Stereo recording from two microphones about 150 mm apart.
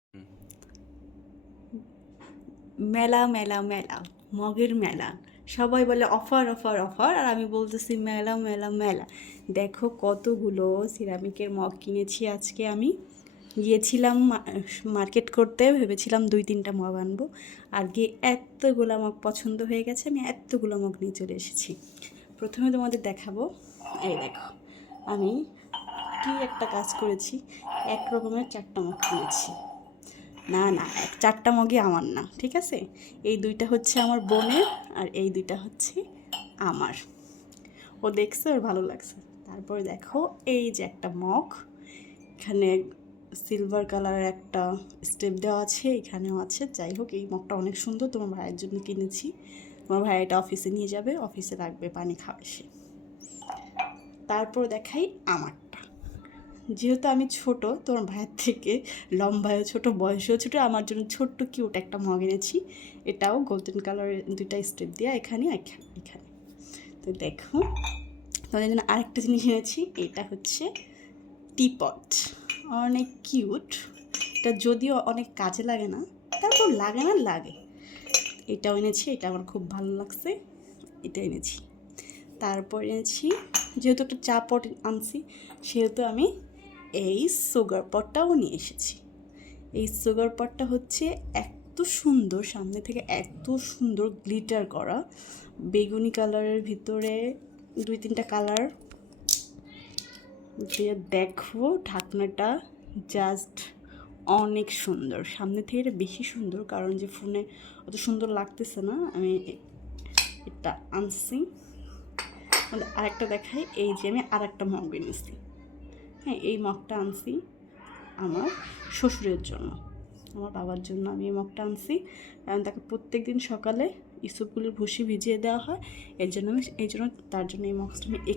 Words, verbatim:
হুম। মেলা, মেলা, মেলা, মগের মেলা। সবাই বলে অফার, অফার, অফার, আর আমি বলতেছি মেলা, মেলা, মেলা। দেখো কতগুলো সিরামিকের মগ কিনেছি আজকে আমি। গিয়েছিলাম মার্কেট করতে, ভেবেছিলাম দুই তিনটা মগ আনবো, আর গিয়ে এতগুলো মগ পছন্দ হয়ে গেছে, আমি এতগুলো মগ নিয়ে চলে এসেছি। প্রথমে তোমাদের দেখাবো, এই দেখো আমি কি একটা কাজ করেছি, এক রকমের চারটা মগ কিনেছি। না না এক চারটা মগই আমার না, ঠিক আছে? এই দুইটা হচ্ছে আমার বোনের, আর এই দুইটা হচ্ছে আমার। ও দেখছে, ওর ভালো লাগছে। তারপরে দেখো এই যে একটা মগ, এখানে সিলভার কালারের একটা স্টেপ দেওয়া আছে, এখানেও আছে। যাই হোক, এই মগটা অনেক সুন্দর, তোমার ভাইয়ের জন্য কিনেছি। তোমার ভাই এটা অফিসে নিয়ে যাবে, অফিসে রাখবে, পানি খাবে সে। তারপর দেখাই আমারটা। যেহেতু আমি ছোট, তোমার ভাইয়ের থেকে লম্বায়ও ছোট, বয়সেও ছোটো, আমার জন্য ছোট্ট কিউট একটা মগ এনেছি। এটাও গোল্ডেন কালারের দুইটা স্টেপ দেওয়া, এখানে এখানে এখানে। তো দেখো তোমাদের জন্য আরেকটা জিনিস এনেছি, এটা হচ্ছে টিপট। অনেক কিউট, এটা যদিও অনেক কাজে লাগে না, তারপর লাগে না লাগে। এটাও এনেছি, এটা আমার খুব ভালো লাগছে, এটা এনেছি। তারপর এনেছি, যেহেতু একটা চা পট আনছি, সেহেতু আমি এই সুগার পটটাও নিয়ে এসেছি। এই সুগার পটটা হচ্ছে এত সুন্দর, সামনে থেকে এত সুন্দর গ্লিটার করা, বেগুনি কালারের ভিতরে দুই তিনটা কালার দিয়ে। দেখো ঢাকনাটা জাস্ট অনেক সুন্দর, সামনে থেকে এটা বেশি সুন্দর, কারণ যে ফোনে অত সুন্দর লাগতেছে না। আমি এটা আনছি। আরেকটা দেখাই, এই যে আমি আর একটা মগ এনেছি। হ্যাঁ, এই মগটা আনছি আমার শ্বশুরের জন্য, আমার বাবার জন্য আমি এই মগটা আনছি, কারণ তাকে প্রত্যেক দিন সকালে ইসবগুলির ভুসি ভিজিয়ে দেওয়া হয়, এর জন্য আমি এই জন্য তার জন্য এই মগটা আমি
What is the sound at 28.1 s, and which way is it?
Speech, 35° left (ahead or behind).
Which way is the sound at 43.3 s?
55° left (ahead or behind).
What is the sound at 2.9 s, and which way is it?
Speech, 50° left (ahead or behind).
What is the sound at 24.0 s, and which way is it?
A woman's voice, 35° left (ahead or behind).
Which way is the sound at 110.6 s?
55° left (ahead or behind).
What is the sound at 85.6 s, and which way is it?
Speech, 50° left (ahead or behind).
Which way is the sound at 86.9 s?
65° left (ahead or behind).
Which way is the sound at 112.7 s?
55° left (ahead or behind).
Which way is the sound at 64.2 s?
55° left (ahead or behind).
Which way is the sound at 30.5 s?
65° left (ahead or behind).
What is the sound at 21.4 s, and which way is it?
Speech, 60° left (ahead or behind).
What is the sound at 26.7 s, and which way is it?
Speech, 55° left (ahead or behind).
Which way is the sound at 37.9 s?
60° left (ahead or behind).